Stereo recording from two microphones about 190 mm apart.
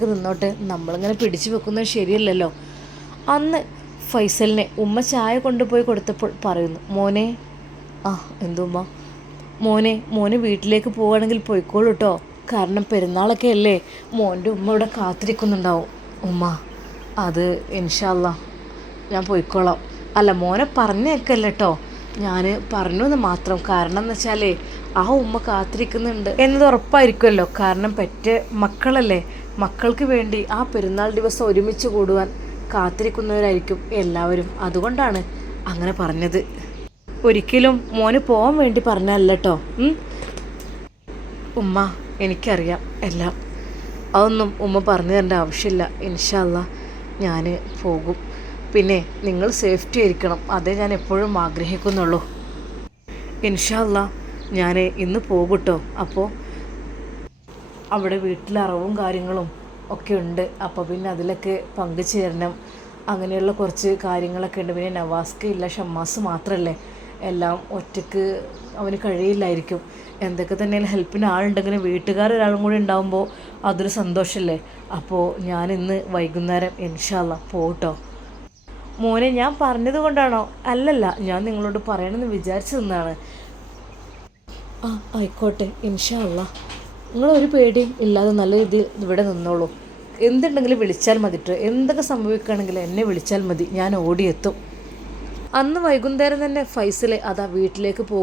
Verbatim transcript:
നിന്നോട്ടെ, നമ്മളിങ്ങനെ പിടിച്ചു വെക്കുന്നത് ശരിയല്ലല്ലോ. അന്ന് ഫൈസലിനെ ഉമ്മ ചായ കൊണ്ടുപോയി കൊടുത്തപ്പോൾ പറയുന്നു, മോനെ. ആ എന്തുമ്മ? മോനെ മോനെ വീട്ടിലേക്ക് പോവുകയാണെങ്കിൽ പോയിക്കോളൂ കേട്ടോ, കാരണം പെരുന്നാളൊക്കെ അല്ലേ, മോൻ്റെ ഉമ്മ ഇവിടെ കാത്തിരിക്കുന്നുണ്ടാവും. ഉമ്മ അത് ഇൻഷാല്ലാ ഞാൻ പോയിക്കോളാം. അല്ല മോനെ പറഞ്ഞേക്കല്ല കേട്ടോ, ഞാൻ പറഞ്ഞു എന്ന് മാത്രം. കാരണം എന്ന് വെച്ചാലേ ആ ഉമ്മ കാത്തിരിക്കുന്നുണ്ട് എന്നത് ഉറപ്പായിരിക്കുമല്ലോ, കാരണം പെറ്റ മക്കളല്ലേ, മക്കൾക്ക് വേണ്ടി ആ പെരുന്നാൾ ദിവസം ഒരുമിച്ച് കൂടുവാൻ കാത്തിരിക്കുന്നവരായിരിക്കും എല്ലാവരും. അതുകൊണ്ടാണ് അങ്ങനെ പറഞ്ഞത്. ഒരിക്കലും മോന് പോകാൻ വേണ്ടി പറഞ്ഞല്ല കേട്ടോ. ഉമ്മ എനിക്കറിയാം എല്ലാം, അതൊന്നും ഉമ്മ പറഞ്ഞു തരേണ്ട ആവശ്യമില്ല. ഇൻഷാ അല്ലാ ഞാൻ പോകും. പിന്നെ നിങ്ങൾ സേഫ്റ്റി ആയിരിക്കണം, അതേ ഞാൻ എപ്പോഴും ആഗ്രഹിക്കുന്നുള്ളൂ. ഇൻഷാ അല്ലാ ഞാൻ ഇന്ന് പോകുട്ടോ. അപ്പോൾ അവിടെ വീട്ടിൽ അറവും കാര്യങ്ങളും ഒക്കെ ഉണ്ട്, അപ്പോൾ പിന്നെ അതിലൊക്കെ പങ്കുചേരണം. അങ്ങനെയുള്ള കുറച്ച് കാര്യങ്ങളൊക്കെ ഉണ്ട്. പിന്നെ നവാസ്ക്ക് ഇല്ല, ഷമ്മാസ് മാത്രമല്ലേ, എല്ലാം ഒറ്റയ്ക്ക് അവന് കഴിയില്ലായിരിക്കും. എന്തൊക്കെ തന്നെ ഹെൽപ്പിന് ആളുണ്ടെങ്കിലും വീട്ടുകാർ ഒരാളും കൂടി ഉണ്ടാകുമ്പോൾ അതൊരു സന്തോഷമല്ലേ. അപ്പോൾ ഞാൻ ഇന്ന് വൈകുന്നേരം ഇൻഷാ അല്ലാ പോട്ടോ. മോനെ ഞാൻ പറഞ്ഞത് കൊണ്ടാണോ? അല്ലല്ല, ഞാൻ നിങ്ങളോട് പറയണമെന്ന് വിചാരിച്ചു നിന്നാണ്. ആ ആയിക്കോട്ടെ ഇൻഷാ അല്ലാ. നിങ്ങളൊരു പേടിയും ഇല്ലാതെ നല്ല രീതിയിൽ ഇവിടെ നിന്നോളൂ. എന്തുണ്ടെങ്കിലും വിളിച്ചാൽ മതിട്ടോ, എന്തൊക്കെ സംഭവിക്കുകയാണെങ്കിൽ എന്നെ വിളിച്ചാൽ മതി, ഞാൻ ഓടിയെത്തും. അന്ന് വൈകുന്നേരം തന്നെ ഫൈസലെ അതാ വീട്ടിലേക്ക് പോകും.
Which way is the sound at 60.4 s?
10° right (ahead or behind).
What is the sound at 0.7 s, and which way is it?
Speech, 5° right (ahead or behind).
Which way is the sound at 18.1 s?
Centre (ahead or behind).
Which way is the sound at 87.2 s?
25° right (ahead or behind).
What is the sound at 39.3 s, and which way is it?
Speech, 25° left (ahead or behind).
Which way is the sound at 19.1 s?
20° left (ahead or behind).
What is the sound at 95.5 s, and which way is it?
A woman's voice, 10° right (ahead or behind).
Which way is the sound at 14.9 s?
20° left (ahead or behind).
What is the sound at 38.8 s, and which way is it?
A woman's voice, 25° left (ahead or behind).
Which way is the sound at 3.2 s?
10° left (ahead or behind).